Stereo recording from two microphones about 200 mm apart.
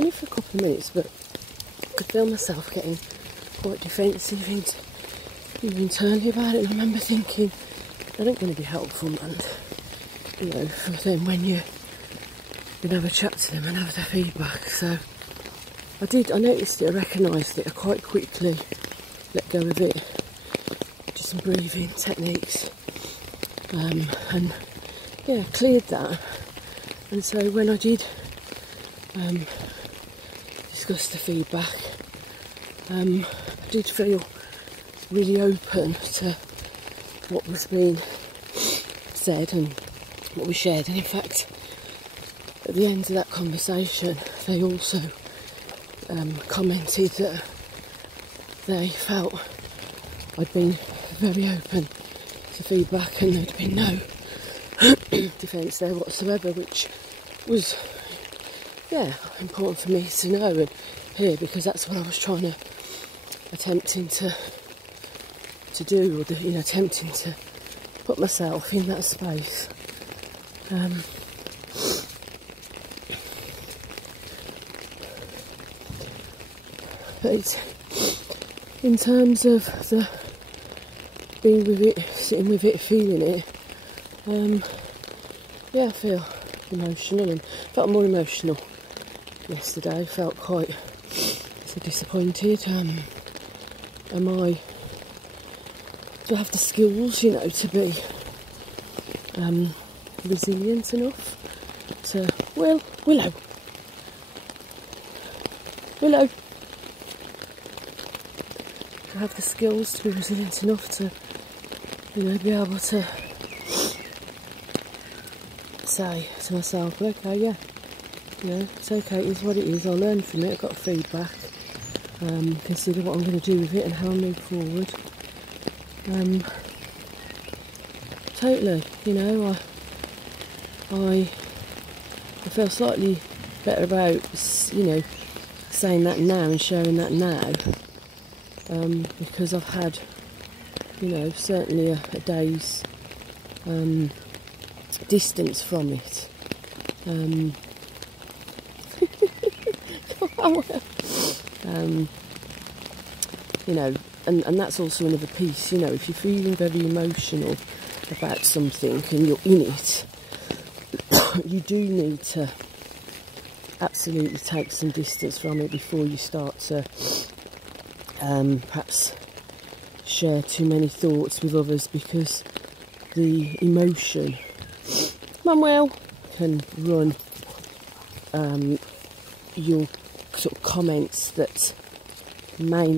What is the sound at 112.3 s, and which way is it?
Speech, 15° right (ahead or behind).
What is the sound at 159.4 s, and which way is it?
Speech, 20° right (ahead or behind).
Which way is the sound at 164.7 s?
35° right (ahead or behind).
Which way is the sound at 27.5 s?
15° right (ahead or behind).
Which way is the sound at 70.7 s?
15° right (ahead or behind).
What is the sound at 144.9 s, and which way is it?
Speech, 40° right (ahead or behind).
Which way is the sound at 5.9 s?
20° right (ahead or behind).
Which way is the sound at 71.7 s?
20° right (ahead or behind).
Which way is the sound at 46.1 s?
20° right (ahead or behind).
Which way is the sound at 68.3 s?
15° right (ahead or behind).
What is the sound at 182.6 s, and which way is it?
Speech, 35° right (ahead or behind).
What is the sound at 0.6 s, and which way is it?
Speech, 35° right (ahead or behind).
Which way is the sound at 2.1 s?
15° right (ahead or behind).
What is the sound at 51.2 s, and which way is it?
Speech, 20° right (ahead or behind).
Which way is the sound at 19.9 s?
45° right (ahead or behind).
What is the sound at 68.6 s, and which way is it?
Speech, 15° right (ahead or behind).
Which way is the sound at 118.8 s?
15° right (ahead or behind).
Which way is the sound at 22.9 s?
45° right (ahead or behind).